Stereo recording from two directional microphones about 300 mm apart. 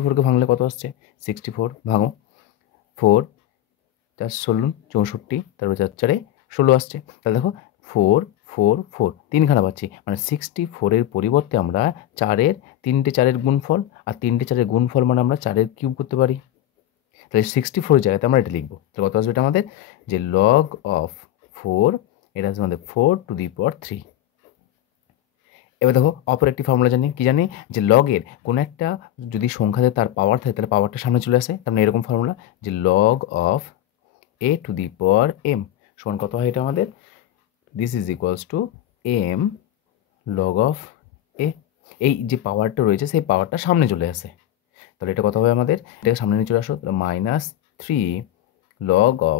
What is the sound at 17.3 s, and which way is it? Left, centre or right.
Speech, left.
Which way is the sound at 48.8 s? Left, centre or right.
Left.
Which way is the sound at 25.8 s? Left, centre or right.
Left.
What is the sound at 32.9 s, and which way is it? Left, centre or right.
Speech, left.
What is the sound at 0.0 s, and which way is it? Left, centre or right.
Speech, left.